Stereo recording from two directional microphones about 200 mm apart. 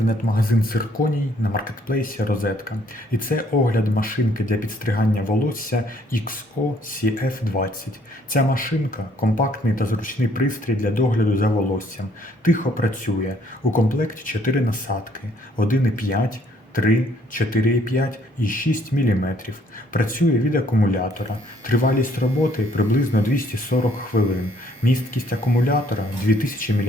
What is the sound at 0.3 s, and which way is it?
Speech, 45° left (ahead or behind).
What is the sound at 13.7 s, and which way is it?
Speech, 40° left (ahead or behind).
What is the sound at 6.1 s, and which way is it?
Speech, 45° left (ahead or behind).